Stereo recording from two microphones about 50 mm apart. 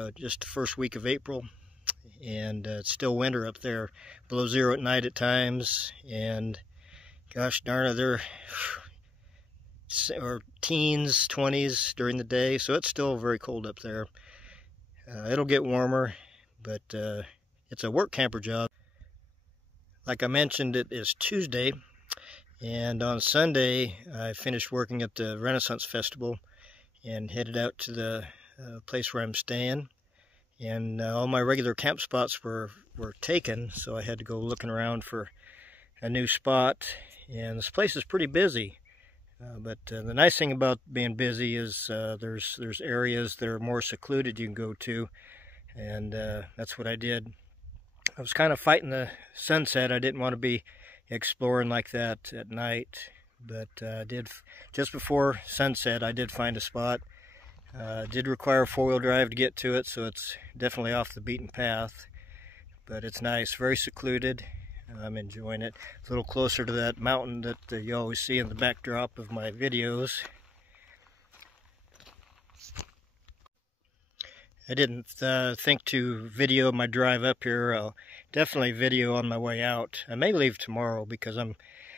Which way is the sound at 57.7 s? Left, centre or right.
Right.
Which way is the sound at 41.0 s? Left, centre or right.
Right.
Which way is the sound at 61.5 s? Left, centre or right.
Right.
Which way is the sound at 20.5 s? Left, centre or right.
Right.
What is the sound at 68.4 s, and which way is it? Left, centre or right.
Speech, right.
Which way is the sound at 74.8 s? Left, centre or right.
Right.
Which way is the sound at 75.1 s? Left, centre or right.
Right.